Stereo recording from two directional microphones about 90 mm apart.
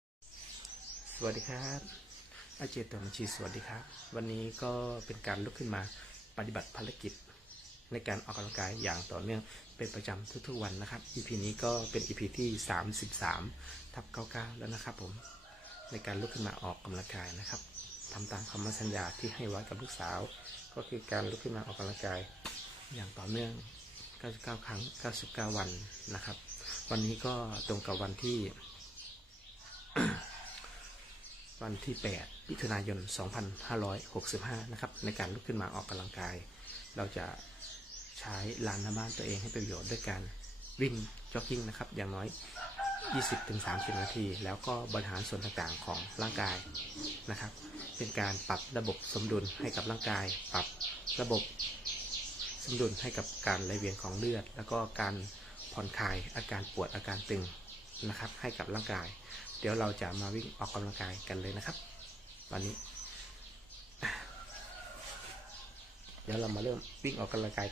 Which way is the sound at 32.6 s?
Centre (ahead or behind).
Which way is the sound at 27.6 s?
Centre (ahead or behind).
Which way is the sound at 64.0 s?
Centre (ahead or behind).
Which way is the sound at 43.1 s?
10° left (ahead or behind).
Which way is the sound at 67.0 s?
30° right (ahead or behind).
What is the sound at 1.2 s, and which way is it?
Speech, 15° right (ahead or behind).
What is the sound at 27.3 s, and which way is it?
Speech, 15° left (ahead or behind).